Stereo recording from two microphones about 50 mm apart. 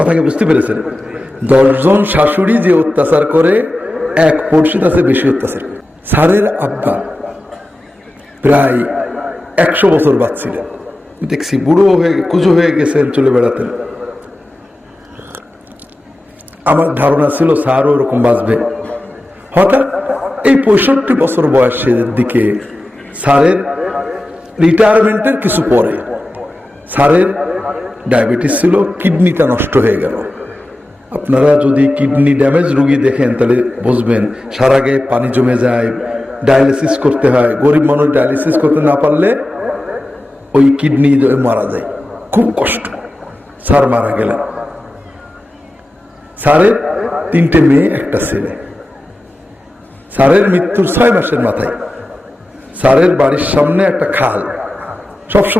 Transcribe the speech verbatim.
কথাকে বুঝতে পেরেছেন? দশজন শাশুড়ি যে অত্যাচার করে, এক পড়শি আছে বেশি অত্যাচার। স্যারের আব্বা প্রায় একশো বছর বাঁচছিলেন, দেখছি বুড়ো হয়ে কুজো হয়ে গেছেন, চলে বেড়াতেন। আমার ধারণা ছিল স্যারও ওরকম বাঁচবে। হঠাৎ এই পঁয়ষট্টি বছর বয়সের দিকে স্যারের রিটায়ারমেন্টের কিছু পরে স্যারের ডায়াবেটিস ছিল, কিডনিটা নষ্ট হয়ে গেল। আপনারা যদি কিডনি ড্যামেজ রুগী দেখেন তাহলে বুঝবেন সারা গায়ে পানি জমে যায়, ডায়ালিসিস করতে হয়। গরিব মানুষ ডায়ালিসিস করতে না পারলে ওই কিডনি মারা যায়, খুব কষ্ট। স্যার মারা গেলেন। স্যারের তিনটে মেয়ে, একটা ছেলে। স্যারের মৃত্যুর ছয় মাসের মাথায় স্যারের বাড়ির সামনে একটা খাল, সবসময়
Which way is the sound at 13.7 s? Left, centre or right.
Centre.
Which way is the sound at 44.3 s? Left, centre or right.
Centre.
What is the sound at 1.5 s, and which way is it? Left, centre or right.
A man's voice, right.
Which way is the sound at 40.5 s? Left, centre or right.
Right.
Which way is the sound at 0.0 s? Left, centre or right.
Right.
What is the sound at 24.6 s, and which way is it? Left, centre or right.
A man's voice, right.